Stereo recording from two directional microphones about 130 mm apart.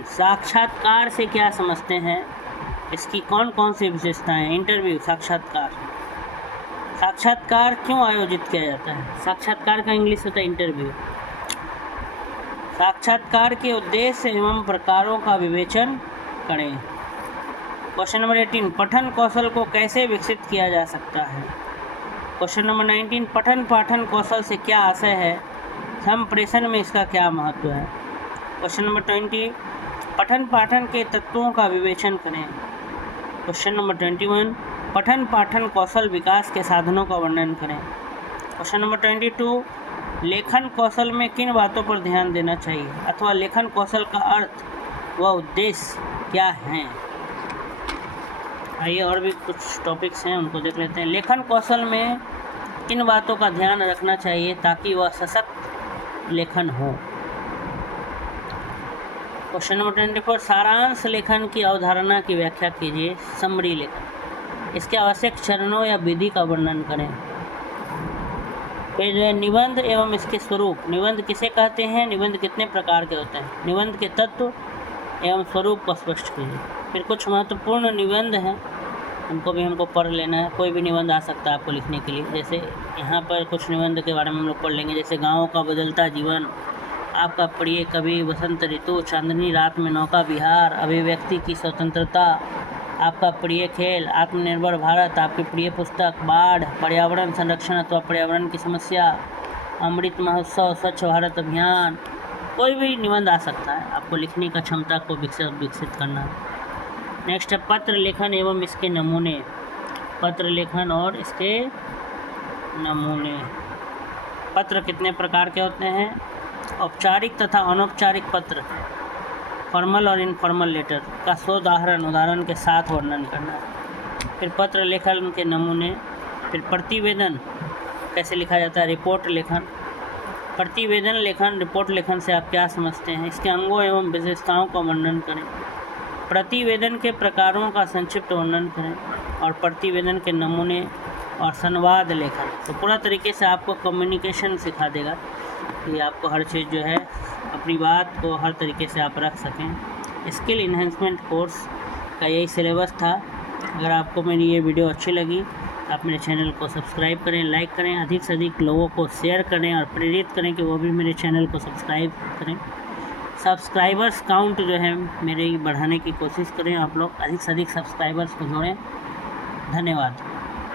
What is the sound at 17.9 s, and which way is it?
Speech, 45° left (ahead or behind).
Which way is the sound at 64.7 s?
50° left (ahead or behind).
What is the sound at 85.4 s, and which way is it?
Speech, 55° left (ahead or behind).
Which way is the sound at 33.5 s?
45° left (ahead or behind).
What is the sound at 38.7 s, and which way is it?
Speech, 45° left (ahead or behind).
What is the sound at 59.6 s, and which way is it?
Speech, 45° left (ahead or behind).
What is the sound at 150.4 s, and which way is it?
Speech, 45° left (ahead or behind).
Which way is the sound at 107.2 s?
55° left (ahead or behind).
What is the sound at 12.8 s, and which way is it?
Speech, 45° left (ahead or behind).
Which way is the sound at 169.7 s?
50° left (ahead or behind).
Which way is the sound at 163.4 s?
50° left (ahead or behind).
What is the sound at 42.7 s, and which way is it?
Speech, 45° left (ahead or behind).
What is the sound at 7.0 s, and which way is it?
Speech, 50° left (ahead or behind).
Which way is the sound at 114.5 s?
45° left (ahead or behind).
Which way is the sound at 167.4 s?
45° left (ahead or behind).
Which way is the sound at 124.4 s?
50° left (ahead or behind).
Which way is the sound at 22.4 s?
40° left (ahead or behind).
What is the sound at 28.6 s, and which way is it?
Speech, 45° left (ahead or behind).